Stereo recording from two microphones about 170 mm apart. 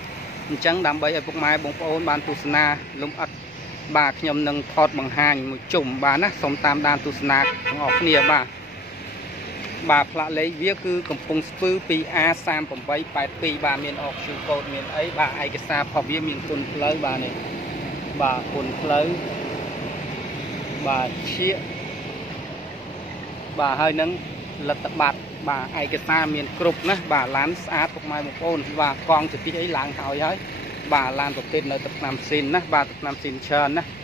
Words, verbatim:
chẳng đam bay ở bụng mai bông ôn ban tu sna lum ắt bà nhom nâng thọt bằng hàng một chùm bà nát sống tam đan tu sna ngọc nia bà bà phạ lấy vía cứ cầm phong spư pi a sam phẩm bay bài pi bà miền ọc chữ cột miền ấy bà ai cái xa phò vía miền tuần lấy bà này bà tuần lấy bà chia bà hơi nâng lật tập bạt bà ai cái xa miền cục ná bà lán sát một mai một ôn và con thì tí ấy làng thảo ấy bà lan tập tên là tập làm xin ná bà tập làm xin trơn ná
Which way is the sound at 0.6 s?
15° left (ahead or behind).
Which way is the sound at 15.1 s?
10° left (ahead or behind).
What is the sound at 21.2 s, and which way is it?
Speech, 60° left (ahead or behind).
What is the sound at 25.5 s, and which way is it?
Speech, 15° left (ahead or behind).